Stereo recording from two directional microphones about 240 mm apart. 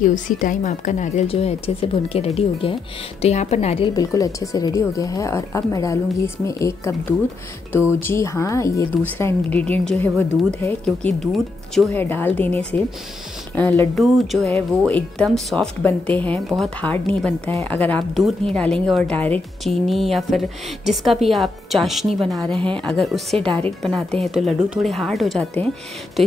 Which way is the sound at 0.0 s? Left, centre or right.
Left.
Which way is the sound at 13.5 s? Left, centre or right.
Centre.